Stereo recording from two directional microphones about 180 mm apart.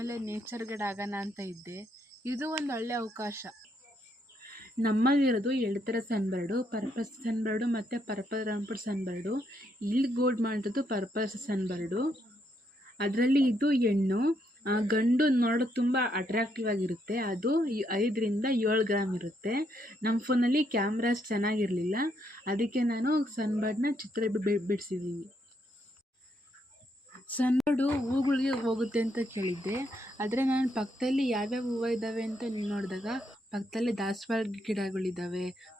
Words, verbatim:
ಆಮೇಲೆ nature guide ಆಗೋಣ ಅಂತ ಇದ್ದೆ. ಇದು ಒಂದು ಒಳ್ಳೆ ಅವಕಾಶ. ನಮ್ಮಲ್ಲಿರೋದು ಎರಡು ಥರ ಸನ್ಬರ್ಡು, ಪರ್ಪಲ್ ಸನ್ಬರ್ಡು ಮತ್ತು ಪರ್ಪಲ್ ರಾಂಪುಡ್ ಸನ್ಬರ್ಡು. ಇಲ್ಲಿ ಗೋಲ್ಡ್ ಮಾಡಿರೋದು ಪರ್ಪಲ್ ಸನ್ಬರ್ಡು. ಅದರಲ್ಲಿ ಇದು ಹೆಣ್ಣು, ಗಂಡು ನೋಡೋದು ತುಂಬ ಅಟ್ರಾಕ್ಟಿವ್ ಆಗಿರುತ್ತೆ. ಅದು ಐದರಿಂದ ಏಳು ಗ್ರಾಮ್ ಇರುತ್ತೆ. ನಮ್ಮ ಫೋನಲ್ಲಿ ಕ್ಯಾಮ್ರಾಸ್ ಚೆನ್ನಾಗಿರಲಿಲ್ಲ, ಅದಕ್ಕೆ ನಾನು ಸನ್ಬರ್ಡ್ನ ಚಿತ್ರ ಬಿಡಿಸಿದ್ದೀನಿ. ಸನ್ಬರ್ಡು ಹೂಗಳಿಗೆ ಹೋಗುತ್ತೆ ಅಂತ ಕೇಳಿದ್ದೆ, ಆದರೆ ನಾನು ಪಕ್ಕದಲ್ಲಿ ಯಾವ್ಯಾವ ಹೂವು ಇದ್ದಾವೆ ಅಂತ ನೋಡಿದಾಗ ಪಕ್ಕದಲ್ಲಿ ದಾಸವಾಳ ಗಿಡಗಳಿದ್ದಾವೆ,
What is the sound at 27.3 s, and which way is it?
Speech, 10° left (ahead or behind).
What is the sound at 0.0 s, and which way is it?
Speech, 15° right (ahead or behind).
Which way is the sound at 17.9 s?
55° right (ahead or behind).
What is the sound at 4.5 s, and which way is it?
A woman's voice, 55° right (ahead or behind).